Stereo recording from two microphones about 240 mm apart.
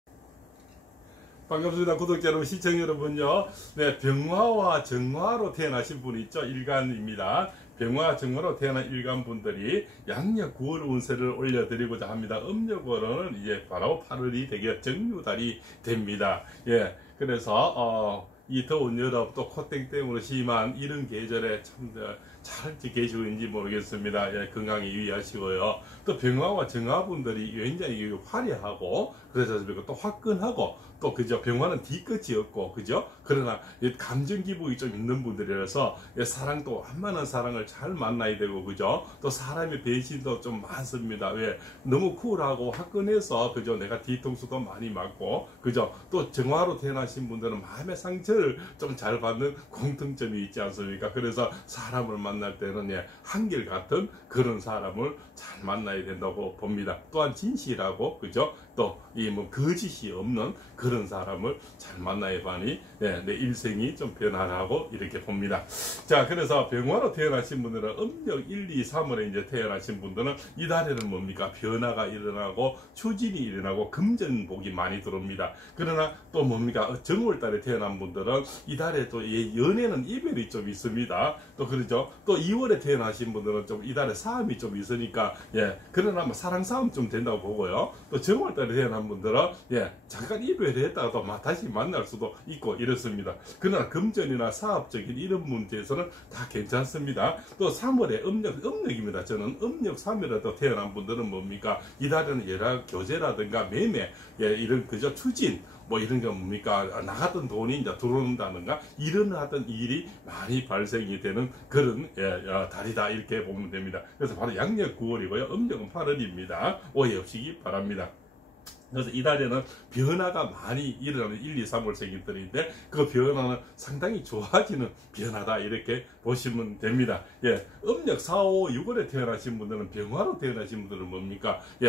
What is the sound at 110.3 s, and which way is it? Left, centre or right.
Speech, centre.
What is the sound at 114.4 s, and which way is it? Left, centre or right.
Speech, centre.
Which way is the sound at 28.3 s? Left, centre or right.
Centre.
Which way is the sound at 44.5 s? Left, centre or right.
Centre.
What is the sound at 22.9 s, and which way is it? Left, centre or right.
Speech, centre.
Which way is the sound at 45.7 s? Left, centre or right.
Centre.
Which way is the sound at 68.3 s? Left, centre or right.
Centre.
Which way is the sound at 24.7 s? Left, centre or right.
Centre.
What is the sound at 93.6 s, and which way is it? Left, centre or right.
Speech, centre.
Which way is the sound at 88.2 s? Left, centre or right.
Centre.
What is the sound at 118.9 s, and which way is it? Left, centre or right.
Speech, centre.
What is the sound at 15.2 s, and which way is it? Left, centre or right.
Speech, centre.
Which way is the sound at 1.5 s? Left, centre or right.
Centre.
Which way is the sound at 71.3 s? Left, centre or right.
Centre.